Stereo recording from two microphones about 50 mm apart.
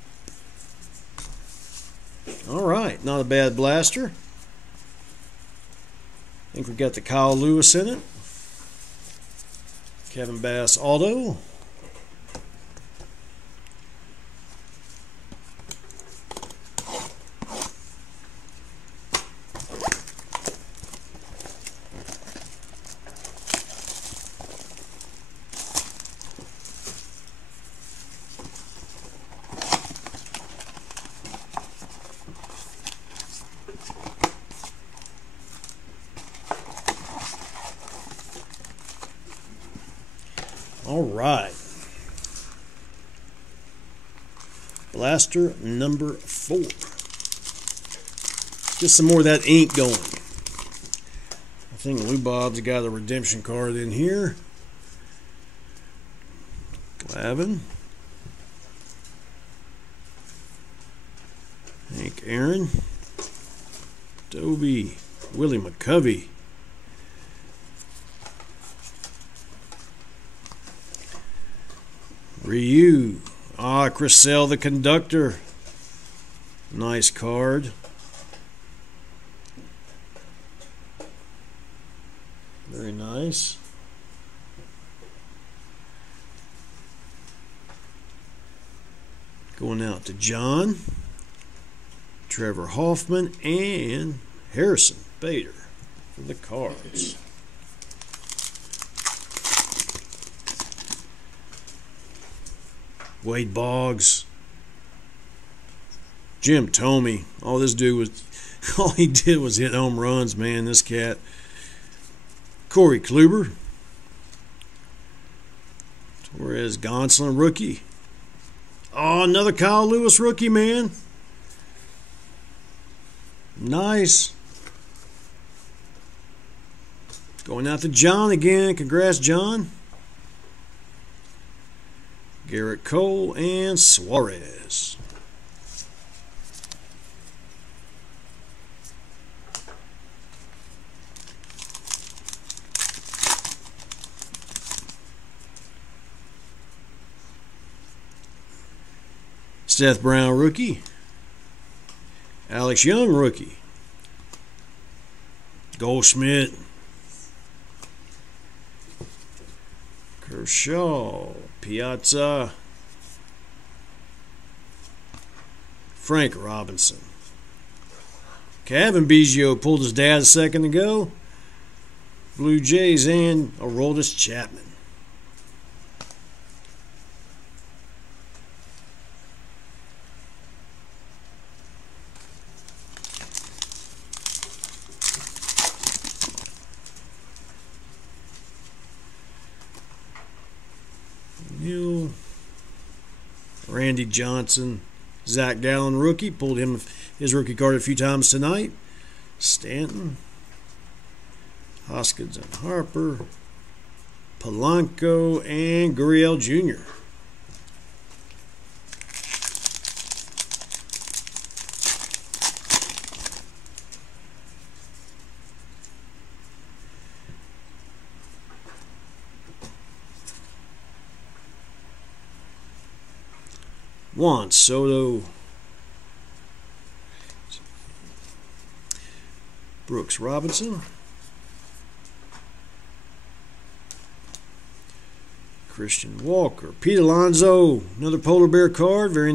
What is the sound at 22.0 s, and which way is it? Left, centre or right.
Crumpling, centre.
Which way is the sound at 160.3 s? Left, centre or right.
Centre.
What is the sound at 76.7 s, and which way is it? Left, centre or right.
Speech, centre.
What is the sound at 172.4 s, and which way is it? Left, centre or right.
Speech, centre.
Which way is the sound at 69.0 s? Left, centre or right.
Left.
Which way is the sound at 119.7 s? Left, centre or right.
Centre.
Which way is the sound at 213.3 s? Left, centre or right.
Left.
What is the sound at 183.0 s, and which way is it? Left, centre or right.
Crumpling, centre.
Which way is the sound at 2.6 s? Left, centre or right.
Left.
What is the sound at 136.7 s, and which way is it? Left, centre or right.
Patter, centre.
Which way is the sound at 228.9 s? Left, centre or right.
Centre.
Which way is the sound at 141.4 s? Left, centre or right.
Centre.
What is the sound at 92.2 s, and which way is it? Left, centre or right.
Speech, centre.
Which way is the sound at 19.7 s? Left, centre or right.
Centre.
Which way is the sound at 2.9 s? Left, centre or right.
Centre.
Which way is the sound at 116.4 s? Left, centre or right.
Centre.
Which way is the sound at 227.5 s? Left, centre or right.
Centre.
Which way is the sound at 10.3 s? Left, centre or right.
Centre.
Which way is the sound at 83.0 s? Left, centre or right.
Right.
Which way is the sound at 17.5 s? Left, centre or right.
Centre.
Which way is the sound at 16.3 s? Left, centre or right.
Centre.